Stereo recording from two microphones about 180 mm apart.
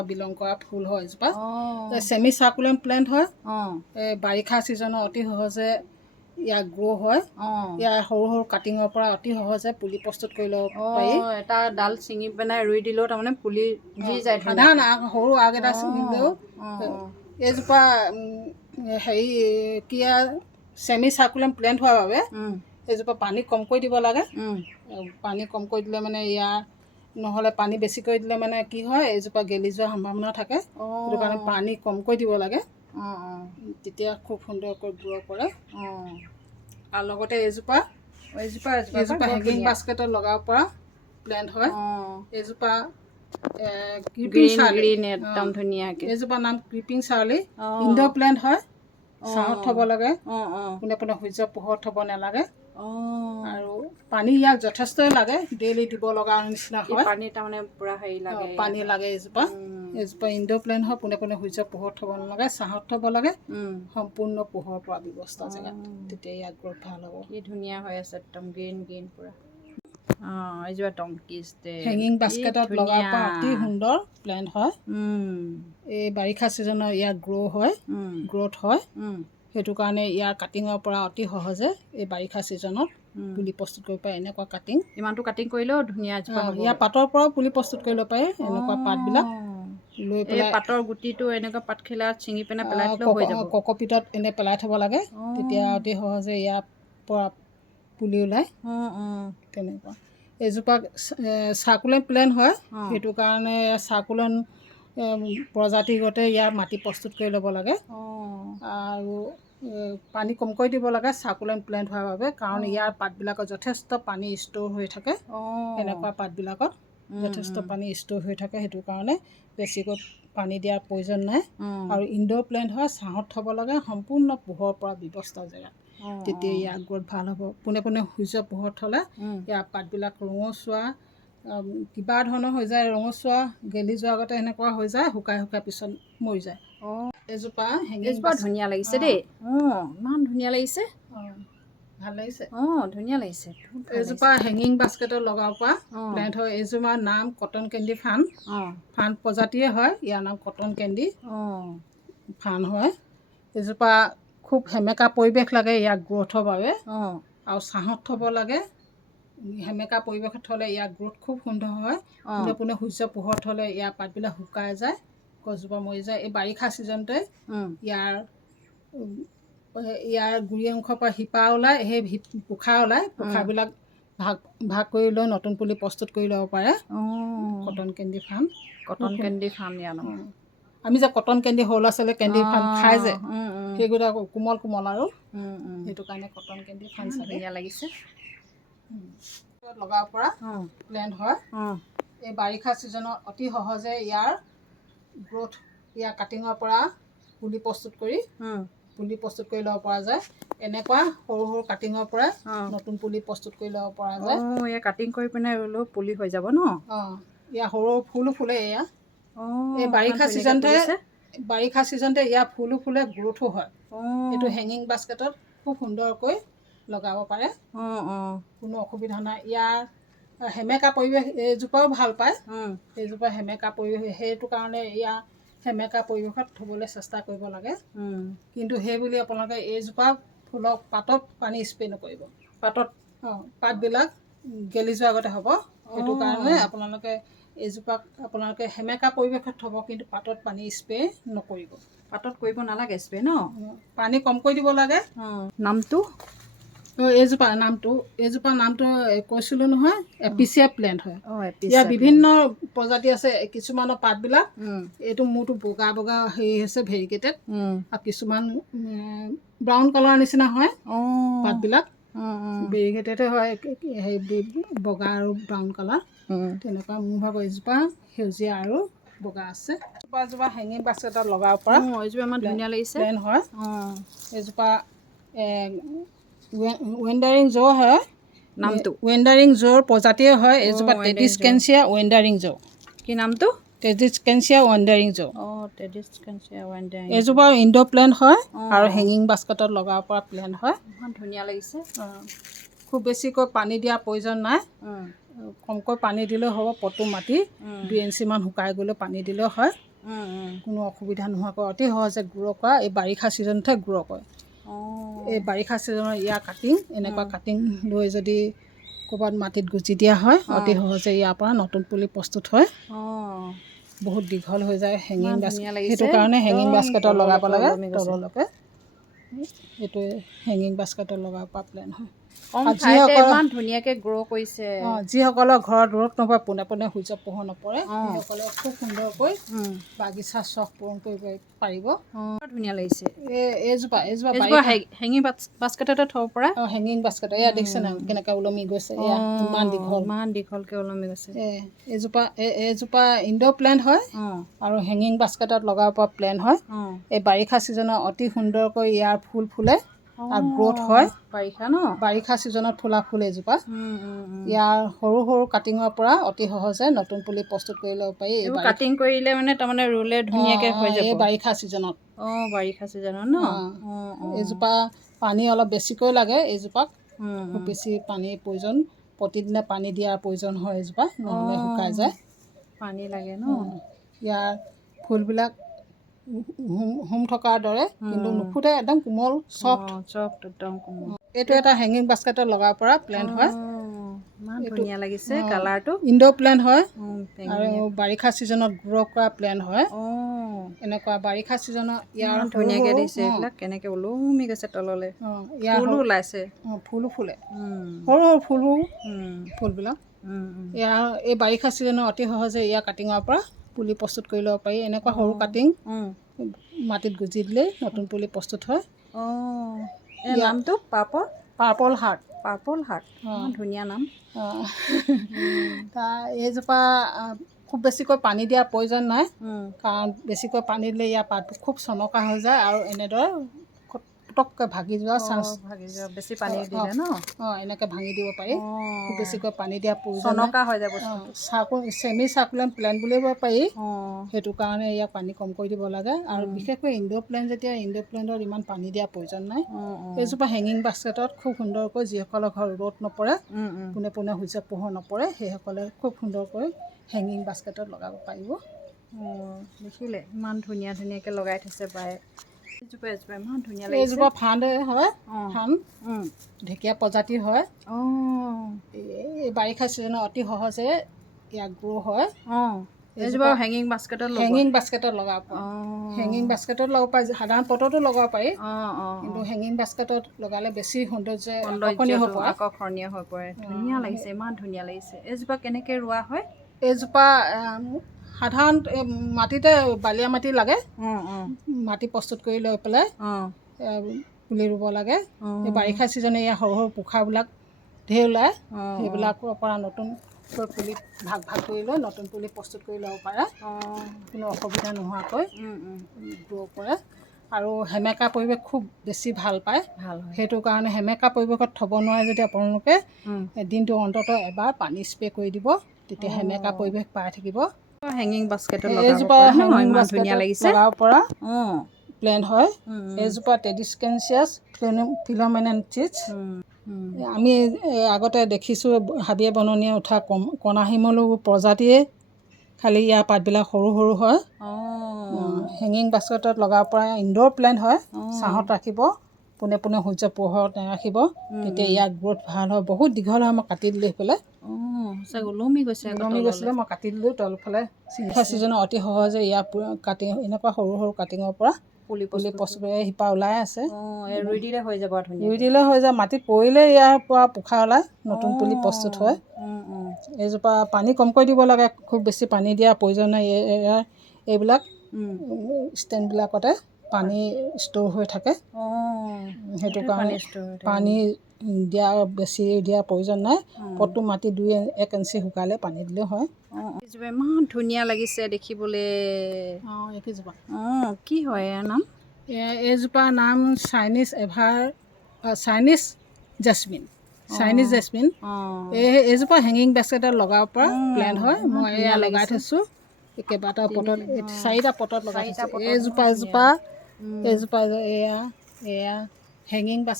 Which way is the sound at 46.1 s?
65° left (ahead or behind).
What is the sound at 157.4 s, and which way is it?
Speech, 60° left (ahead or behind).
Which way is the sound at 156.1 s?
30° left (ahead or behind).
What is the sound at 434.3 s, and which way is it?
Speech, 30° right (ahead or behind).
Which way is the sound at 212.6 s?
55° right (ahead or behind).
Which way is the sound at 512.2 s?
40° right (ahead or behind).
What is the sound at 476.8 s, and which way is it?
A woman's voice, 25° right (ahead or behind).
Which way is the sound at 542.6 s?
5° right (ahead or behind).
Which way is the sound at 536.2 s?
20° right (ahead or behind).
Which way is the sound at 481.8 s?
40° right (ahead or behind).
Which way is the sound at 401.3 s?
35° right (ahead or behind).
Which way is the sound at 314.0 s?
60° right (ahead or behind).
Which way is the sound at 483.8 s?
55° right (ahead or behind).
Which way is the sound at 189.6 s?
40° right (ahead or behind).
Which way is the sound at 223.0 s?
55° right (ahead or behind).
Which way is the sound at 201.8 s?
90° right.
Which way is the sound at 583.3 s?
55° left (ahead or behind).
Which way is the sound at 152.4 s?
40° left (ahead or behind).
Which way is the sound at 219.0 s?
45° right (ahead or behind).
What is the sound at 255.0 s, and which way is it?
Speech, 55° left (ahead or behind).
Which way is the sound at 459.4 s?
35° right (ahead or behind).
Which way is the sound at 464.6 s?
40° right (ahead or behind).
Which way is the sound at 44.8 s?
5° left (ahead or behind).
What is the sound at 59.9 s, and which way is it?
Speech, 55° left (ahead or behind).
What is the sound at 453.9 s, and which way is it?
A woman's voice, 35° right (ahead or behind).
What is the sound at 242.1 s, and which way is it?
Speech, 45° left (ahead or behind).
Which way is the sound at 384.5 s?
10° left (ahead or behind).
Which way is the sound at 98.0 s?
45° left (ahead or behind).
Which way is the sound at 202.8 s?
40° right (ahead or behind).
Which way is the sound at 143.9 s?
60° left (ahead or behind).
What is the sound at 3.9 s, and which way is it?
Speech, 60° left (ahead or behind).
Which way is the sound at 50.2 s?
25° right (ahead or behind).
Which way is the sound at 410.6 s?
15° left (ahead or behind).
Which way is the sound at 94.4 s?
35° left (ahead or behind).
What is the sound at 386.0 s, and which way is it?
Speech, 55° right (ahead or behind).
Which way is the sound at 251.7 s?
40° left (ahead or behind).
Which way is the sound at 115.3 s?
10° right (ahead or behind).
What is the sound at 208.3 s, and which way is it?
A woman's voice, 50° right (ahead or behind).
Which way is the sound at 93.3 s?
35° left (ahead or behind).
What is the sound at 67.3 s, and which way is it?
Speech, 25° right (ahead or behind).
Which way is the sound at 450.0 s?
10° left (ahead or behind).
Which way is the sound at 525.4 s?
25° right (ahead or behind).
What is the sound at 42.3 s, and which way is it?
Speech, 65° left (ahead or behind).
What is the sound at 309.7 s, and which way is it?
Speech, 45° right (ahead or behind).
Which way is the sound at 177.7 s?
60° left (ahead or behind).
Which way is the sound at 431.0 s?
20° right (ahead or behind).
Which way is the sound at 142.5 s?
10° left (ahead or behind).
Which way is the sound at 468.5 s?
5° left (ahead or behind).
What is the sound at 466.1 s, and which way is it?
A woman's voice, 50° right (ahead or behind).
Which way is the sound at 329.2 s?
50° right (ahead or behind).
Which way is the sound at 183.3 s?
25° right (ahead or behind).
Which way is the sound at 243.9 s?
65° right (ahead or behind).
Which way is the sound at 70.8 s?
5° left (ahead or behind).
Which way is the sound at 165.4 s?
65° left (ahead or behind).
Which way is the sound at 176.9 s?
15° right (ahead or behind).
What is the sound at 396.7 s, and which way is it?
Speech, 50° right (ahead or behind).